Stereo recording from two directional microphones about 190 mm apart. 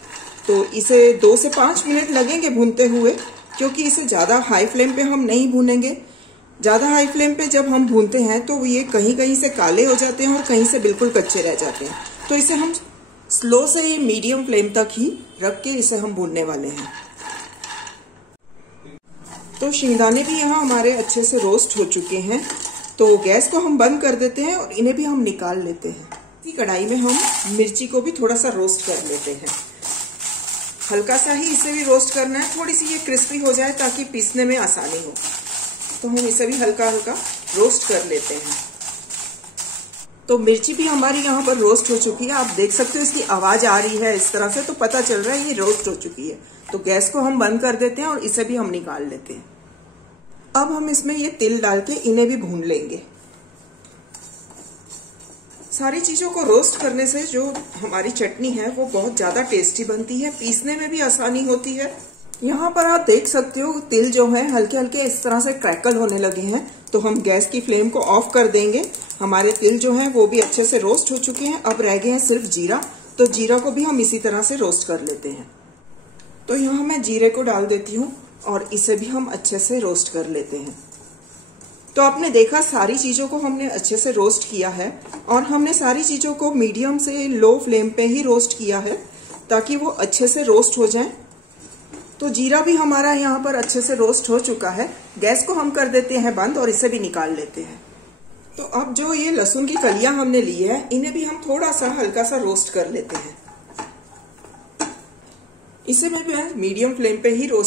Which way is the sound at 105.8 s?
25° right (ahead or behind).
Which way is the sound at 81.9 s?
25° right (ahead or behind).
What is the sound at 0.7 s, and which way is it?
A woman's voice, 30° right (ahead or behind).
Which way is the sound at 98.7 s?
25° right (ahead or behind).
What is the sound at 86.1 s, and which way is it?
A woman's voice, 25° right (ahead or behind).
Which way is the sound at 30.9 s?
50° right (ahead or behind).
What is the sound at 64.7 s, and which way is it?
Speech, 20° right (ahead or behind).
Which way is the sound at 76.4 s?
30° right (ahead or behind).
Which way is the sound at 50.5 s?
20° right (ahead or behind).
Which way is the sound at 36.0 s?
50° right (ahead or behind).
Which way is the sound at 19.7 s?
25° right (ahead or behind).